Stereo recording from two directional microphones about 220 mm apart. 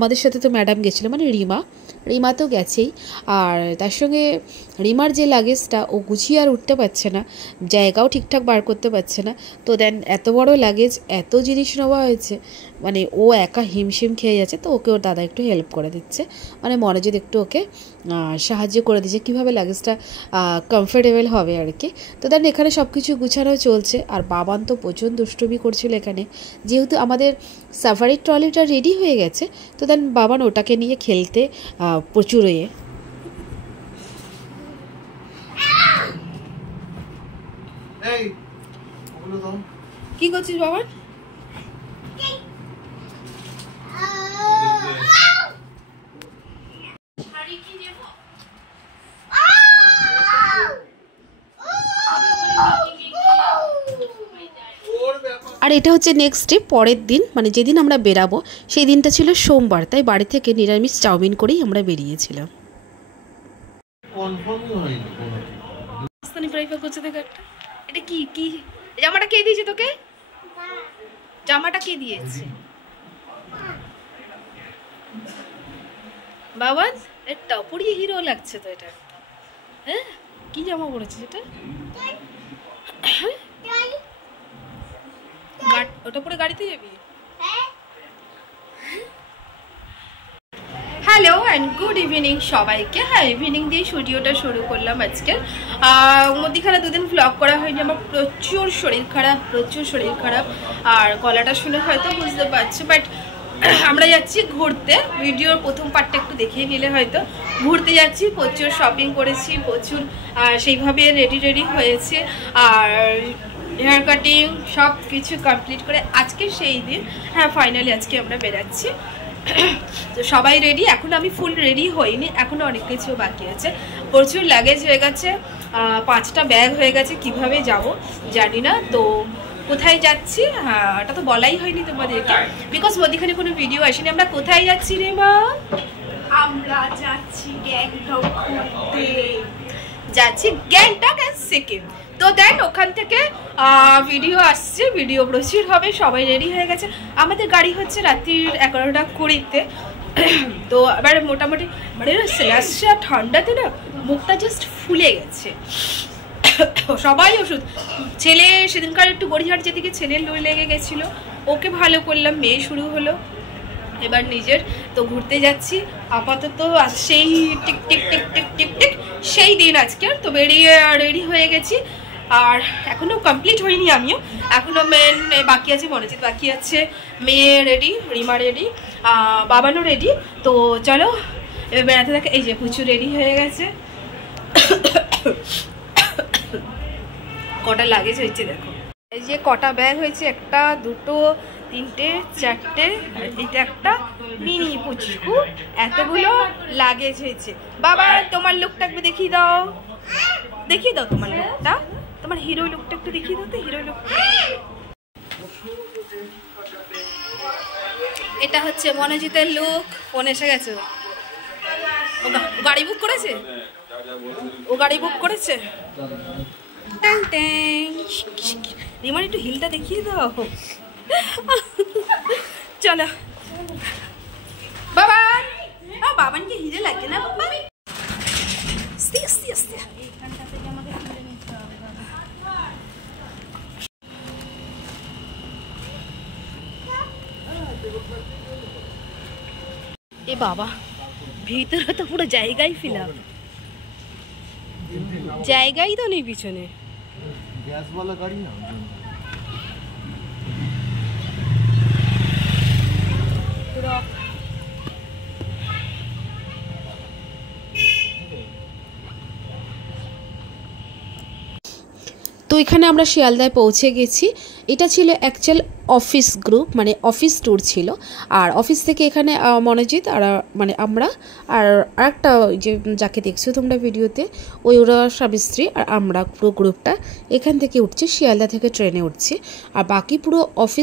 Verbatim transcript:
আমাদের সাথে তো ম্যাডাম গেছিলো, মানে রিমা রিমা তো গেছেই। আর তার সঙ্গে রিমার যে লাগেজটা ও গুছিয়ে আর উঠতে পারছে না, জায়গাও ঠিকঠাক বার করতে পারছে না। তো দেন এত বড় লাগেজ, এত জিনিস নেওয়া হয়েছে, মানে ও একা হিমশিম খেয়ে যাচ্ছে। তো ওকে ওর দাদা একটু হেল্প করে দিচ্ছে, মানে মনোজিৎ একটু ওকে সাহায্য করে দিচ্ছে কীভাবে লাগেজটা কমফোর্টেবল হবে আর কি। তো দেন এখানে সব কিছু গুছানো চলছে। আর বাবান তো প্রচুর দুষ্টুমি করছিল এখানে, যেহেতু আমাদের সাফারির ট্রলিটা রেডি হয়ে গেছে। তো দেন বাবান ওটাকে নিয়ে খেলতে প্রচুর এ কি করছিস বাবান? আর এটা হচ্ছে নেক্সট ডে, পরের দিন, মানে যেদিন আমরা বেরাবো সেই দিনটা ছিল সোমবার। তাই বাড়ি থেকে নিরামিষ চাউমিন করেই আমরা বেরিয়েছিলাম। এটা কি কি জামাটা কে দিয়েছে তোকে? জামাটা কে দিয়েছে বাবা? এটা পুরিয়ে হিরো লাগছে তো এটা। হ্যাঁ, কি জামা পরেছিস এটা? ওটা পরে গাড়িতে যাবি? হ্যালো অ্যান্ড গুড ইভিনিং সবাইকে। হ্যাঁ, ইভিনিং দিয়ে ভিডিওটা শুরু করলাম আজকে। মধ্যিখানে দুদিন ভ্লগ করা হয়নি, আমার প্রচুর শরীর খারাপ, প্রচুর শরীর খারাপ। আর গলাটা শুনে হয়তো বুঝতে পারছি, বাট আমরা যাচ্ছি ঘুরতে। ভিডিওর প্রথম পার্টটা একটু দেখিয়ে নিলে হয়তো। ঘুরতে যাচ্ছি, প্রচুর শপিং করেছি, প্রচুর সেইভাবে রেডি রেডি হয়েছে। আর হেয়ার কাটিং সব কিছু কমপ্লিট করে আজকে সেই দিন, হ্যাঁ ফাইনালি আজকে আমরা বেরাচ্ছি। তো সবাই রেডি, এখন আমি ফুল রেডি হইনি, এখনও অনেক কিছু বাকি আছে। প্রচুর লাগেজ হয়ে গেছে, পাঁচটা ব্যাগ হয়ে গেছে, কিভাবে যাব জানি না। তো কোথায় যাচ্ছি হ্যাঁ এটা তো বলাই হয়নি তোমাদেরকে, বিকজ মধ্যখানে কোনো ভিডিও আসেনি। আমরা কোথায় যাচ্ছি রে মা? আমরা যাচ্ছি গ্যাংটক ঘুরতে, যাচ্ছি গ্যাংটক অ্যান্ড সিকিম। তো দেন ওখান থেকে ভিডিও আসছে, ভিডিও প্রচুর হবে। সবাই রেডি হয়ে গেছে। আমাদের গাড়ি হচ্ছে রাত্রির এগারোটা কুড়িতে। তো এবার মোটামুটি মানে সেলাসা ঠান্ডাতে না মুখটা জাস্ট ফুলে গেছে। সবাই ওষুধ, ছেলে সেদিনকার একটু গড়িহাট যেদিকে ছেলের লুই লেগে গেছিলো, ওকে ভালো করলাম, মেয়ে শুরু হলো এবার নিজের। তো ঘুরতে যাচ্ছি আপাতত, সেই tick tick tick tick tick tick সেই দিন আজকে। তো বেরিয়ে রেডি হয়ে গেছি। আর এখনও কমপ্লিট হয়নি আমিও, এখনও মেন বাকি আছে, মনোজিৎ বাকি আছে, মেয়ে রেডি, রিমা রেডি, বাবানও রেডি। তো চলো এবার বেড়াতে থাকে। এই যে পুচু রেডি হয়ে গেছে। কটা লাগেজ হয়েছে দেখো, এই যে কটা ব্যাগ হয়েছে, একটা দুটো তিনটে চারটে, এটা একটা মিনি পুচকু, এতগুলো লাগেজ হয়েছে। বাবা তোমার লুকটা একটু দেখিয়ে দাও, দেখিয়ে দাও তোমার লুকটা, তোমার হিরো লুকটা একটু দেখিয়ে দাও তো, হিরো লুকটা। এটা হচ্ছে মনোজিতের লুক। ফোন এসে গেছে, ও গাড়ি বুক করেছে, ও গাড়ি বুক করেছে। ট্যাং ট্যাং, রিমার একটু হিলটা দেখিয়ে দাও। চলো বাবা, বাবানকে হিরে লাগে না বাবা। আস্তে আস্তে আস্তে এইখানটা থেকে আমাকে হিরে নিতে হবে। এ বাবা, ভিতরে তো পুরো জায়গায় ফিল আপ, জায়গাই তো নেই পিছনে। গ্যাস वाला গাড়ি না, পুরো তো এখানে আমরা শিয়ালদায় পৌঁছে গেছি। এটা ছিল অ্যাকচুয়াল অফিস গ্রুপ, মানে অফিস ট্যুর ছিল। আর অফিস থেকে এখানে মনোজিৎ আর মানে আমরা আর আরেকটা যে যাকে দেখছো তোমরা ভিডিওতে, ওই ওরা স্বামী স্ত্রী আর আমরা পুরো গ্রুপটা এখান থেকে উঠছি, শিয়ালদা থেকে ট্রেনে উঠছি। আর বাকি পুরো অফিস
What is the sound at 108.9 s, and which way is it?
A woman's voice, 5° right (ahead or behind).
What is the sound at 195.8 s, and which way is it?
A woman's voice, 10° right (ahead or behind).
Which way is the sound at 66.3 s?
5° right (ahead or behind).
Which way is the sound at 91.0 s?
5° right (ahead or behind).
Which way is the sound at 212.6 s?
Centre (ahead or behind).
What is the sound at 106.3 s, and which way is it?
A woman's voice, 5° right (ahead or behind).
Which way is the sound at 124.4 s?
25° left (ahead or behind).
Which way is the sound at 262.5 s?
35° right (ahead or behind).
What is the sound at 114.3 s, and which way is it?
A woman's voice, 5° right (ahead or behind).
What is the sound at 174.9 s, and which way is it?
A woman's voice, 5° right (ahead or behind).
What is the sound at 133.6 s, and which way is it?
A woman's voice, 25° left (ahead or behind).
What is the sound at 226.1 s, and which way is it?
A woman's voice, 5° right (ahead or behind).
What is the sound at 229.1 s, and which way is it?
Music, 15° right (ahead or behind).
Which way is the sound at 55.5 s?
30° right (ahead or behind).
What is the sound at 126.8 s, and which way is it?
A woman's voice, centre (ahead or behind).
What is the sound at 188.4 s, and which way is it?
A woman's voice, 10° right (ahead or behind).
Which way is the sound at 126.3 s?
25° left (ahead or behind).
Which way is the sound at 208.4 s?
Centre (ahead or behind).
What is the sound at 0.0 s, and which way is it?
A woman's voice, 30° right (ahead or behind).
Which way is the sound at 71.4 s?
Centre (ahead or behind).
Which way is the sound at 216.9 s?
Centre (ahead or behind).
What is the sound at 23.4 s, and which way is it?
A woman's voice, 25° right (ahead or behind).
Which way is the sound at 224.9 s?
5° right (ahead or behind).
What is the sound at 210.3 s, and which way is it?
Speech, 50° left (ahead or behind).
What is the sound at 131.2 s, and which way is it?
A woman's voice, 25° left (ahead or behind).